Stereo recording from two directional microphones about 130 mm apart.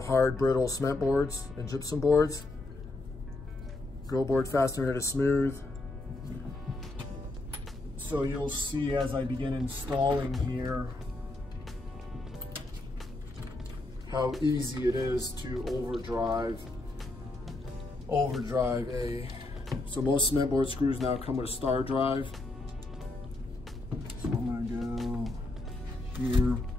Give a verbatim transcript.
hard, brittle cement boards and gypsum boards. Go board fastener head is smooth. So you'll see as I begin installing here how easy it is to overdrive, overdrive a, so most cement board screws now come with a star drive. So I'm gonna go here.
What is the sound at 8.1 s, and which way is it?
Speech, 35° right (ahead or behind).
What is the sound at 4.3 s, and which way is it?
Speech, 25° left (ahead or behind).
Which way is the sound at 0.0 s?
25° left (ahead or behind).